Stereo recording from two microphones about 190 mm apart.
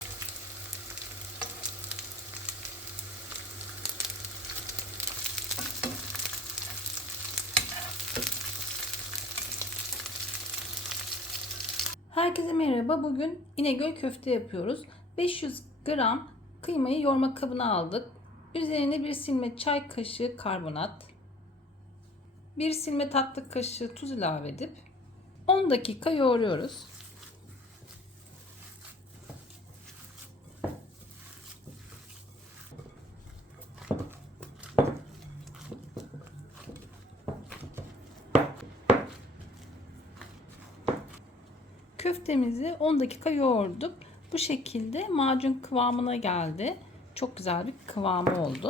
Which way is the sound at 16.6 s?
30° left (ahead or behind).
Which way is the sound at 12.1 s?
30° left (ahead or behind).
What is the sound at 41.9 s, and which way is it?
Speech, 35° left (ahead or behind).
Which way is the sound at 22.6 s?
30° left (ahead or behind).